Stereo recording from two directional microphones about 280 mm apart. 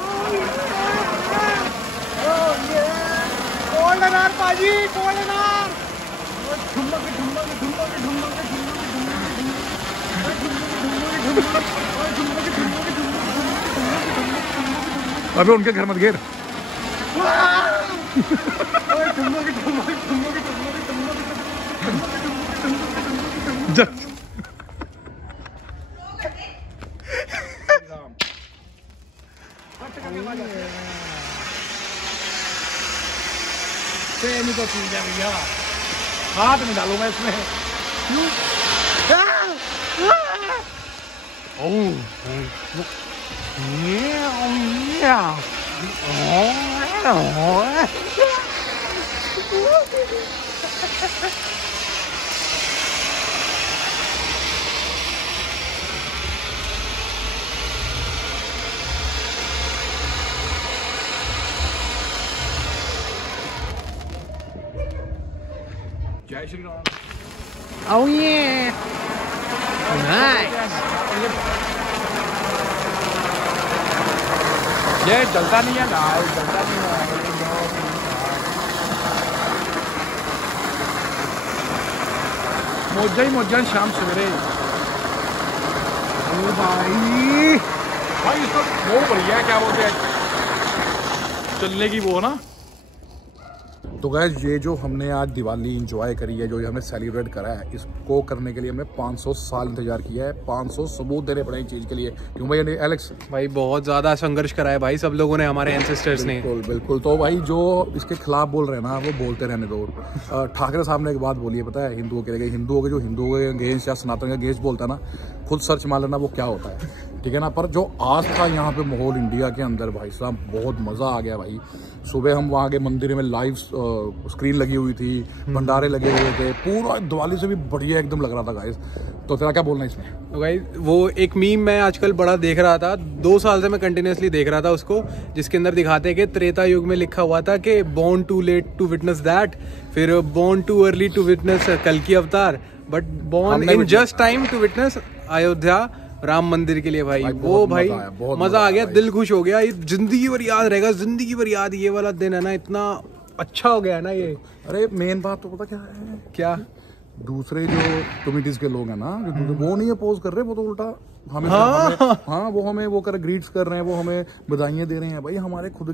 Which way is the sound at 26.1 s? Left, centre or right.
Right.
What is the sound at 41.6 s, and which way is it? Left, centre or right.
Speech, centre.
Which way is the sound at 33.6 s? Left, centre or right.
Centre.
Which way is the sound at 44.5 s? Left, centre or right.
Centre.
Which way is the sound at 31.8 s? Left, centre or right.
Centre.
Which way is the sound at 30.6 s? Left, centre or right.
Centre.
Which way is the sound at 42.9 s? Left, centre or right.
Centre.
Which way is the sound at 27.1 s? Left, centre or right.
Centre.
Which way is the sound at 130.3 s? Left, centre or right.
Centre.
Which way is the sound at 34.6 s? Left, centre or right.
Centre.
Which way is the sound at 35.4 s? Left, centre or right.
Centre.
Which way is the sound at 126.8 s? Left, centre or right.
Centre.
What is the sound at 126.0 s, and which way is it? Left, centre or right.
Speech, left.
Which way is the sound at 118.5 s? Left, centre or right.
Centre.